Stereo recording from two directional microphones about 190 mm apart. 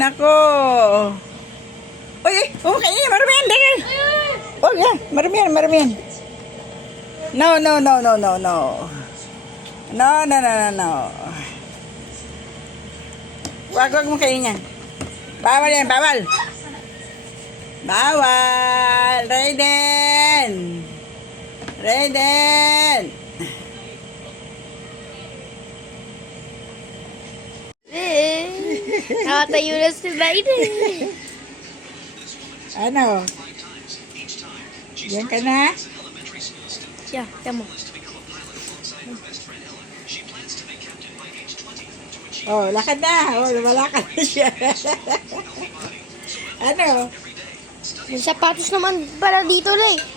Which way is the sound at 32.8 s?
55° right (ahead or behind).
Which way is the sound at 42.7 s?
25° right (ahead or behind).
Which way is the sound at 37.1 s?
5° right (ahead or behind).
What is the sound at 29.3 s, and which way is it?
A woman's voice, 5° left (ahead or behind).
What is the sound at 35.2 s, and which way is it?
Speech, 40° right (ahead or behind).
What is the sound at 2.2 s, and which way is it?
A man's voice, 10° left (ahead or behind).